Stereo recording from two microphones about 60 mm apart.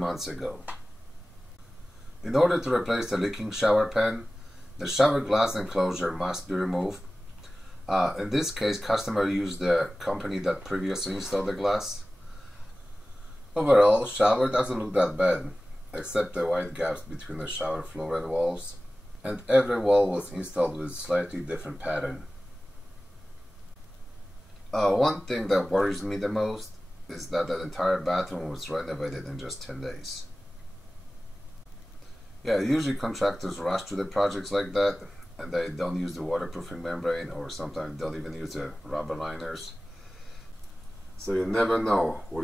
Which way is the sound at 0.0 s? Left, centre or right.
Centre.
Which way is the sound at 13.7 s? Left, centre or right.
Centre.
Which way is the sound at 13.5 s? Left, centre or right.
Centre.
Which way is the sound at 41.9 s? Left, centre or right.
Centre.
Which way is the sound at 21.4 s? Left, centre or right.
Centre.